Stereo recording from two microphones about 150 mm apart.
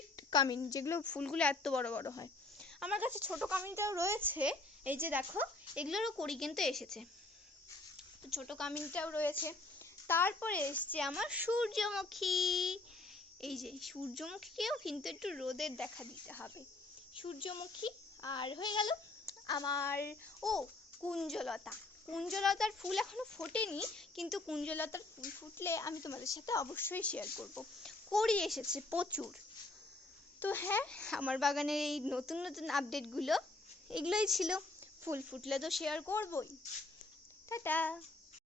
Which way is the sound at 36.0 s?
15° left (ahead or behind).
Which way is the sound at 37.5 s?
15° left (ahead or behind).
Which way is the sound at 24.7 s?
15° left (ahead or behind).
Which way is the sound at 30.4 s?
15° left (ahead or behind).